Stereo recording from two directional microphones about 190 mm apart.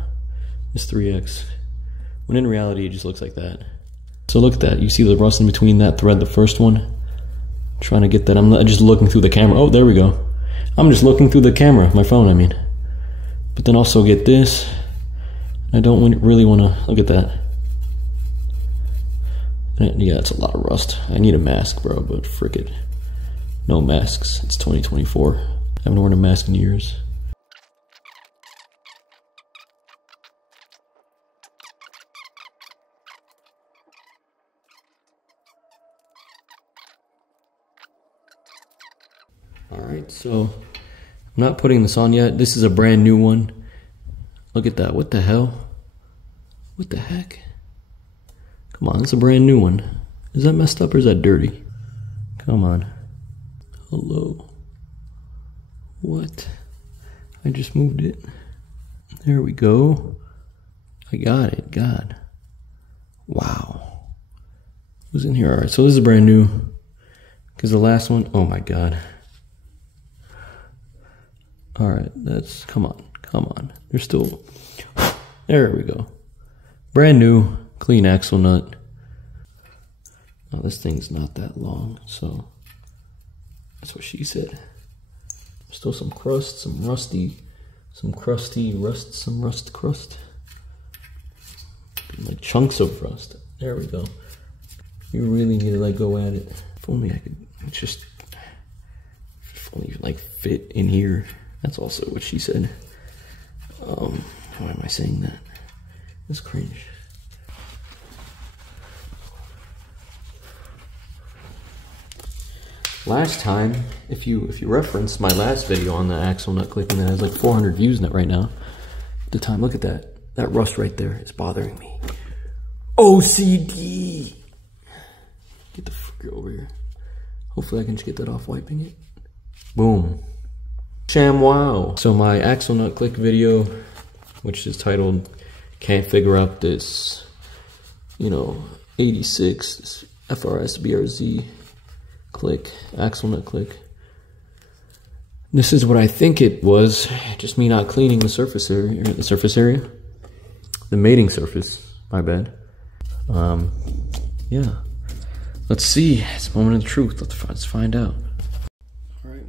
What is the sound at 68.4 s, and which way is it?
Speech, 55° left (ahead or behind).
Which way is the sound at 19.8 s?
35° left (ahead or behind).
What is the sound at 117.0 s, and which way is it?
Speech, 15° left (ahead or behind).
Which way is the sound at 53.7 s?
45° left (ahead or behind).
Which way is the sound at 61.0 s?
50° left (ahead or behind).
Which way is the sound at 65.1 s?
45° left (ahead or behind).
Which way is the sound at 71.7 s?
50° left (ahead or behind).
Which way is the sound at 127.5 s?
20° left (ahead or behind).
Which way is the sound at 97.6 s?
50° left (ahead or behind).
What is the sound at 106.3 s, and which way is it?
Speech, 35° left (ahead or behind).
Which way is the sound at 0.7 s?
40° left (ahead or behind).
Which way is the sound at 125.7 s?
35° left (ahead or behind).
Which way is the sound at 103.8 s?
50° left (ahead or behind).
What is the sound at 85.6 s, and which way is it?
Speech, 25° left (ahead or behind).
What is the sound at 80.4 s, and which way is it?
Speech, 40° left (ahead or behind).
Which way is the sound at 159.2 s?
30° right (ahead or behind).